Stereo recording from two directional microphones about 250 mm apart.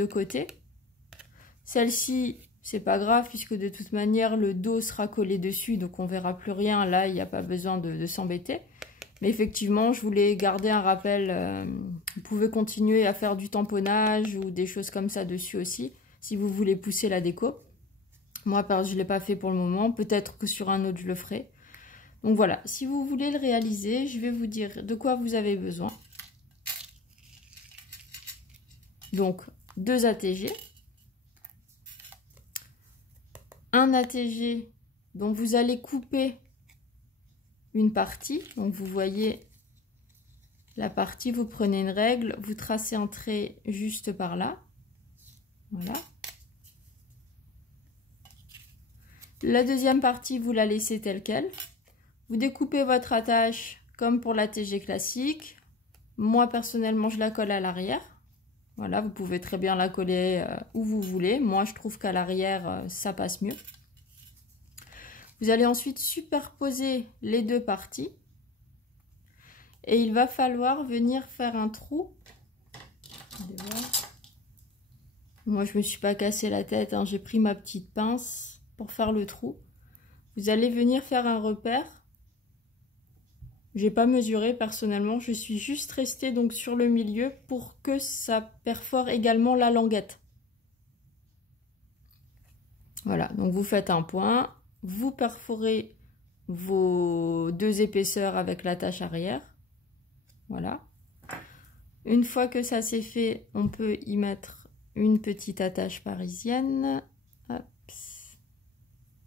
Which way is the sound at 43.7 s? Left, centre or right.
Left.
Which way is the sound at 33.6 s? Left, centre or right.
Left.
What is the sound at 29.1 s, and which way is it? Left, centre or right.
A woman's voice, left.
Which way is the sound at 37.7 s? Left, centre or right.
Left.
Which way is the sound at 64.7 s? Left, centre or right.
Left.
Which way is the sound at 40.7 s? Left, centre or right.
Left.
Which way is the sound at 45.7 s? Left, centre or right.
Left.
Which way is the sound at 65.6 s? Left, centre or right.
Left.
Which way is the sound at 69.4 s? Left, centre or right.
Left.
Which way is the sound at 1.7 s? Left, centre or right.
Left.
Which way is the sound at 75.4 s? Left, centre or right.
Left.